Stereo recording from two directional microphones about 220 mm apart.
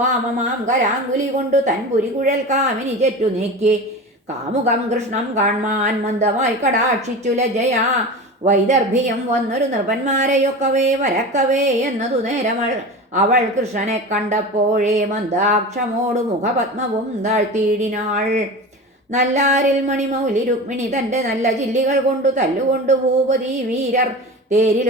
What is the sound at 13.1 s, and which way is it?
A woman's voice, 35° right (ahead or behind).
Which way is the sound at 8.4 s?
30° right (ahead or behind).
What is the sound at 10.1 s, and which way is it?
A woman's voice, 30° right (ahead or behind).